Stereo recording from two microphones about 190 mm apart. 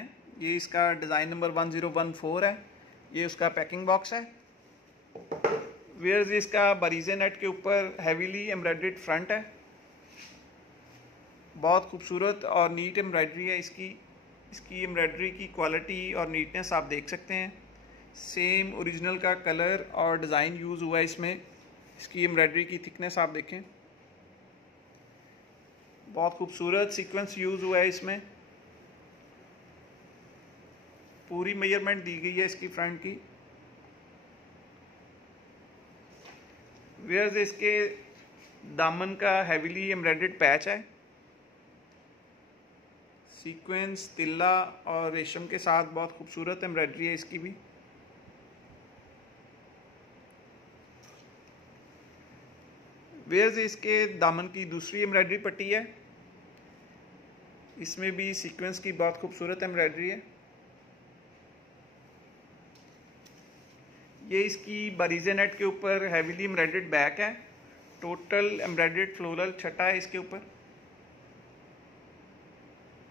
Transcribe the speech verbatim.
ये इसका design number one zero one four है। ये उसका पैकिंग बॉक्स है। वेयर्स इसका बरीजे नेट के ऊपर हैवीली एम्ब्रॉयडर्ड फ्रंट है, बहुत खूबसूरत और नीट एम्ब्रॉयडरी है इसकी। इसकी एम्ब्रॉयडरी की क्वालिटी और नीटनेस आप देख सकते हैं। सेम ओरिजिनल का कलर और डिज़ाइन यूज़ हुआ है इसमें। इसकी एम्ब्रॉयडरी की थिकनेस आप देखें, बहुत खूबसूरत सीक्वेंस यूज़ हुआ है इसमें। पूरी मेजरमेंट दी गई है इसकी फ्रंट की। वेयर्स इसके दामन का हैवीली एम्ब्रॉयडर्ड पैच है, सीक्वेंस, तिल्ला और रेशम के साथ बहुत खूबसूरत एम्ब्रॉयडरी है इसकी भी। वेयर्स इसके दामन की दूसरी एम्ब्रॉयडरी पट्टी है, इसमें भी सीक्वेंस की बहुत खूबसूरत एम्ब्रॉयडरी है। ये इसकी बरीजे नेट के ऊपर हैवीली एम्ब्रॉयडर्ड बैक है। टोटल एम्ब्रॉयडर्ड फ्लोरल छटा है इसके ऊपर।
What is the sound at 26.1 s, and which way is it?
A man's voice, 20° left (ahead or behind).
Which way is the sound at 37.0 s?
10° left (ahead or behind).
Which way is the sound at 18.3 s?
20° left (ahead or behind).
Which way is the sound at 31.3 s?
15° left (ahead or behind).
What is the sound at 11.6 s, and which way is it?
A man's voice, 25° left (ahead or behind).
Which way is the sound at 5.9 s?
10° left (ahead or behind).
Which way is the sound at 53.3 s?
20° left (ahead or behind).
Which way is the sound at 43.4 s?
25° left (ahead or behind).